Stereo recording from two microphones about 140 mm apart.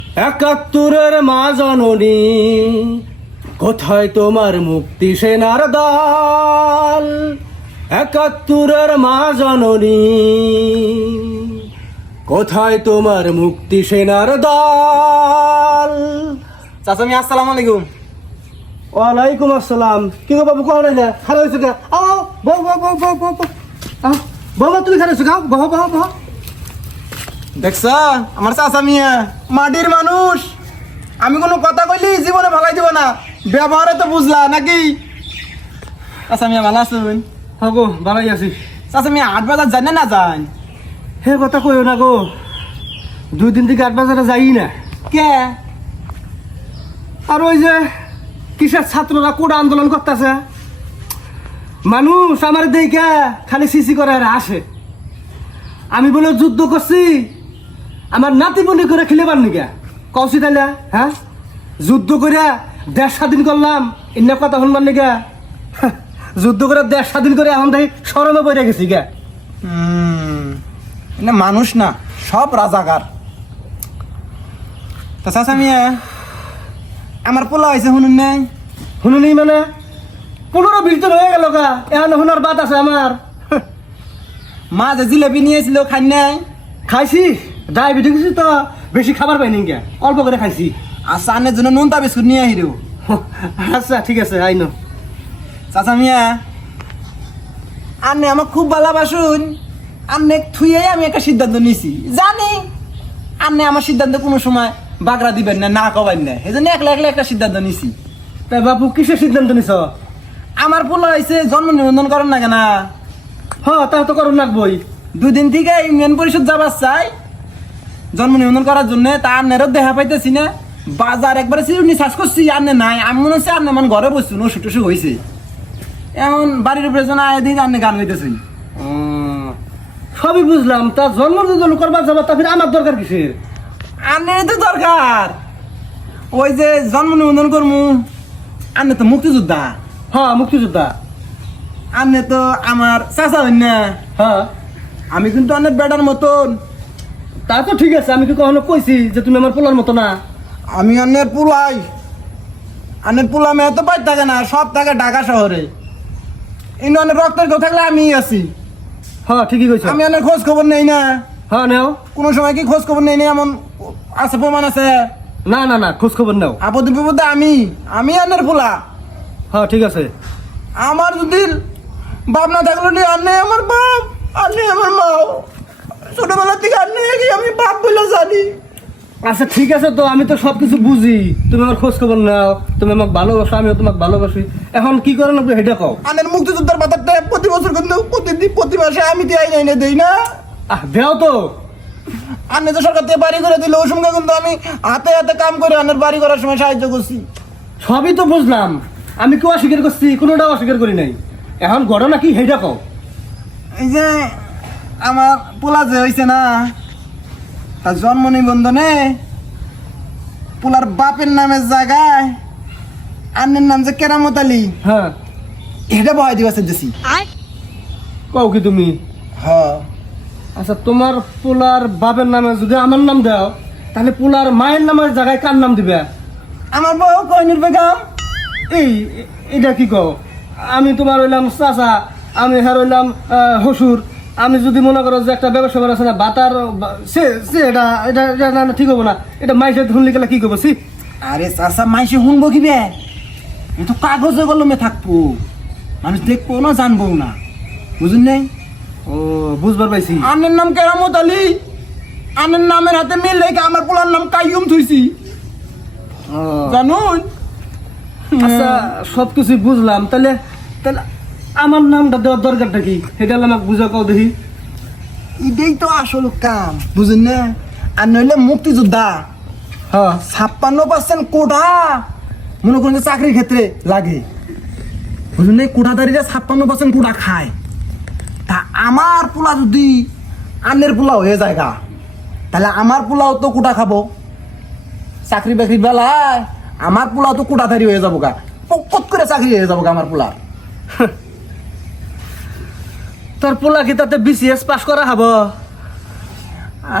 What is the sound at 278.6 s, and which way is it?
A man's voice, 15° right (ahead or behind).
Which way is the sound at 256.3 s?
Centre (ahead or behind).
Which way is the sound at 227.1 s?
10° right (ahead or behind).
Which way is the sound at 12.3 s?
15° right (ahead or behind).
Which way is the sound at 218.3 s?
5° right (ahead or behind).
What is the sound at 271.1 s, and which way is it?
A woman's voice, 20° right (ahead or behind).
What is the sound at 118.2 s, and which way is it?
A man's voice, 10° right (ahead or behind).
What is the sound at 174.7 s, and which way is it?
A man's voice, 20° right (ahead or behind).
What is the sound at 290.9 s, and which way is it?
Speech, centre (ahead or behind).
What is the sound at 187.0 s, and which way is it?
Speech, 25° right (ahead or behind).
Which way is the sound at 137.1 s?
Centre (ahead or behind).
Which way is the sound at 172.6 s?
25° right (ahead or behind).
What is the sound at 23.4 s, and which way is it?
A man's voice, 5° right (ahead or behind).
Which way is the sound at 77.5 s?
60° right (ahead or behind).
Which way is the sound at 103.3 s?
5° right (ahead or behind).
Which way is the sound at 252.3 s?
5° right (ahead or behind).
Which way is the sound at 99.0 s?
Centre (ahead or behind).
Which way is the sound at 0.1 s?
10° right (ahead or behind).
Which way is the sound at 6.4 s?
10° right (ahead or behind).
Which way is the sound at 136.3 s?
Centre (ahead or behind).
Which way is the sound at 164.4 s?
Centre (ahead or behind).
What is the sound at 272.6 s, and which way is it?
A man's voice, 20° right (ahead or behind).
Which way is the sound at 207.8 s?
10° right (ahead or behind).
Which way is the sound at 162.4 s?
20° right (ahead or behind).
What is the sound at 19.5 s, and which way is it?
A man's voice, 20° right (ahead or behind).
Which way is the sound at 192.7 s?
20° right (ahead or behind).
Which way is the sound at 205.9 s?
5° left (ahead or behind).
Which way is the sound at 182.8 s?
5° right (ahead or behind).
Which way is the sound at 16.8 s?
Centre (ahead or behind).